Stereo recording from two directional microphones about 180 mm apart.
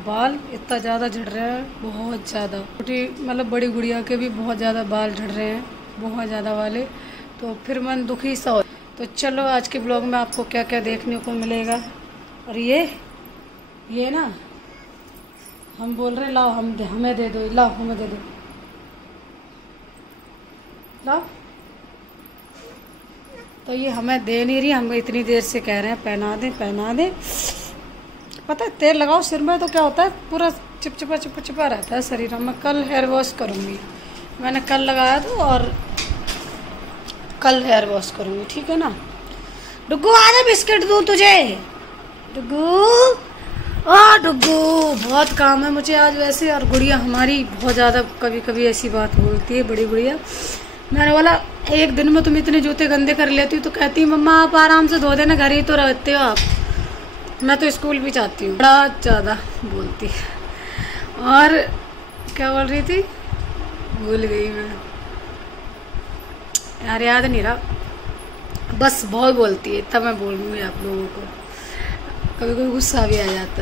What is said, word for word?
बाल इतना ज़्यादा झड़ रहा है, बहुत ज़्यादा। छोटी मतलब बड़ी गुड़िया के भी बहुत ज़्यादा बाल झड़ रहे हैं, बहुत ज़्यादा वाले। तो फिर मन दुखी सा हो। तो चलो आज के ब्लॉग में आपको क्या क्या देखने को मिलेगा। और ये ये ना हम बोल रहे लाओ हम दे, हमें दे दो, लाओ हमें दे दो, लाओ। तो ये हमें दे नहीं रही, हम इतनी देर से कह रहे हैं पहना दें पहना दें। पता है तेल लगाओ सिर में तो क्या होता है, पूरा चिपचिपा चिपचिपा रहता है शरीर में। कल हेयर वॉश करूँगी, मैंने कल लगाया था और कल हेयर वॉश करूँगी, ठीक है ना। डुग्गू आ जा, बिस्किट दूँ तुझे। डुग्गू आ डुग्गू, बहुत काम है मुझे आज वैसे। और गुड़िया हमारी बहुत ज़्यादा कभी कभी ऐसी बात बोलती है, बड़ी गुड़िया। मैंने बोला एक दिन में तुम इतने जूते गंदे कर लेती हो, तो कहती मम्मा आप आराम से धो देना, घर ही तो रहते हो आप, मैं तो स्कूल भी जाती हूँ। बड़ा ज़्यादा बोलती है। और क्या बोल रही थी, भूल गई मैं यार, याद नहीं रहा। बस बहुत बोलती है, तब मैं बोल दूँगी आप लोगों को। कभी कभी गुस्सा भी आ जाता है।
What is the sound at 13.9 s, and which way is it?
Speech, 35° right (ahead or behind).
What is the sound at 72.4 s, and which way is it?
A woman's voice, centre (ahead or behind).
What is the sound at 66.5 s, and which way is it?
Speech, centre (ahead or behind).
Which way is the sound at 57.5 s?
Centre (ahead or behind).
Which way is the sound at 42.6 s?
5° left (ahead or behind).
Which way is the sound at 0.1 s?
5° left (ahead or behind).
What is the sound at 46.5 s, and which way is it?
A man's voice, centre (ahead or behind).